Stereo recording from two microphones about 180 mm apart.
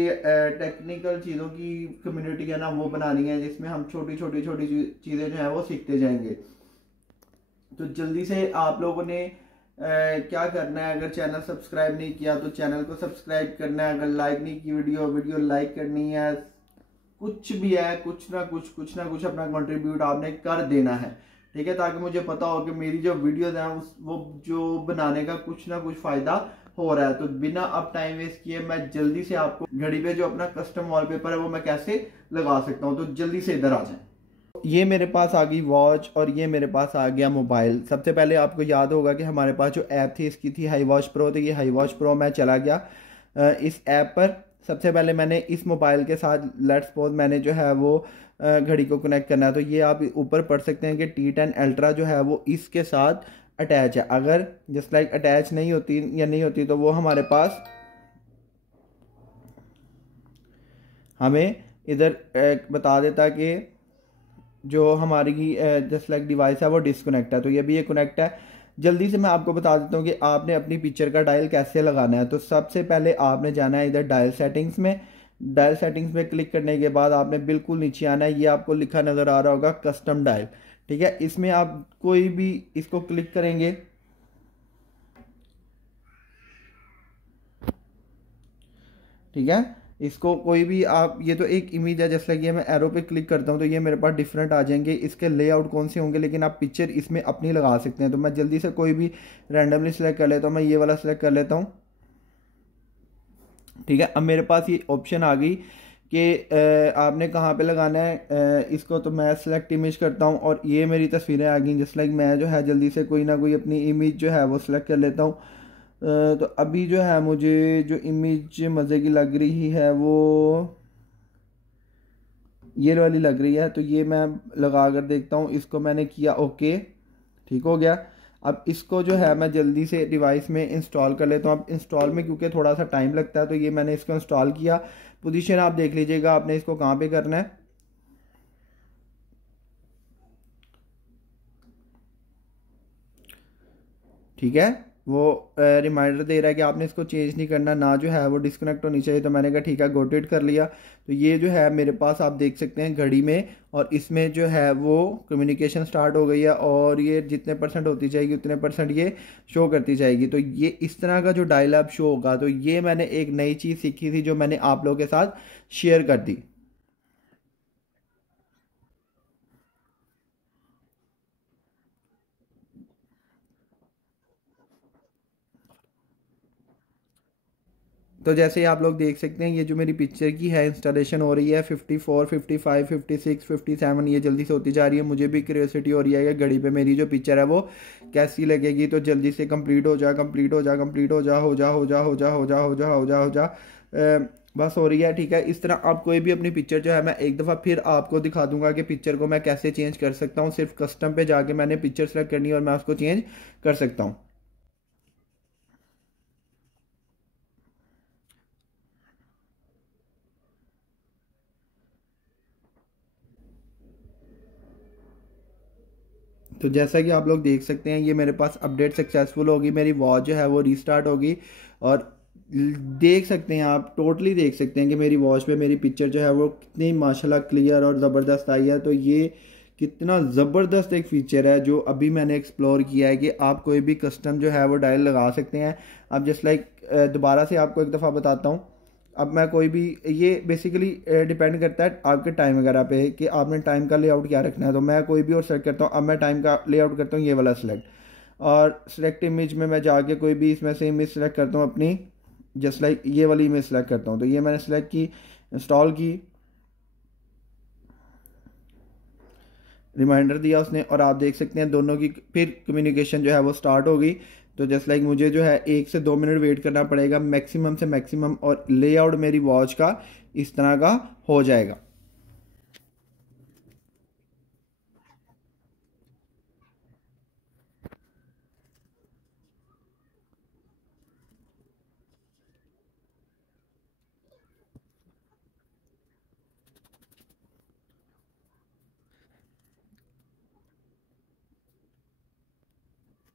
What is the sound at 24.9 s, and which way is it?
Speech, centre (ahead or behind).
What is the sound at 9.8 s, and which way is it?
Speech, 5° left (ahead or behind).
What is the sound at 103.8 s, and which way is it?
Speech, 45° left (ahead or behind).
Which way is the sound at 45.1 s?
45° left (ahead or behind).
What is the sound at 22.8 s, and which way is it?
Speech, 5° left (ahead or behind).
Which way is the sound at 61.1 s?
40° left (ahead or behind).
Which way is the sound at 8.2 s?
5° left (ahead or behind).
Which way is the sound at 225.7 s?
45° left (ahead or behind).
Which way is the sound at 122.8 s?
35° left (ahead or behind).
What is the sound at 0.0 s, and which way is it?
Speech, 5° left (ahead or behind).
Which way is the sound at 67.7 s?
40° left (ahead or behind).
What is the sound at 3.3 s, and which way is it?
Speech, centre (ahead or behind).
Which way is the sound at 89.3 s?
30° left (ahead or behind).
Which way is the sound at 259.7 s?
40° left (ahead or behind).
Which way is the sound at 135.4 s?
45° left (ahead or behind).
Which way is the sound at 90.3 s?
45° left (ahead or behind).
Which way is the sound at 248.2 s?
40° left (ahead or behind).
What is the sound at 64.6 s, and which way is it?
Speech, 40° left (ahead or behind).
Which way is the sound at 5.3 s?
5° left (ahead or behind).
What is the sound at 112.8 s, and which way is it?
Speech, 40° left (ahead or behind).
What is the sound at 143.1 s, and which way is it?
Chewing, 45° left (ahead or behind).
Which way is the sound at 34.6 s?
45° left (ahead or behind).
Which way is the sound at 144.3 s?
45° left (ahead or behind).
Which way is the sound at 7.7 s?
5° left (ahead or behind).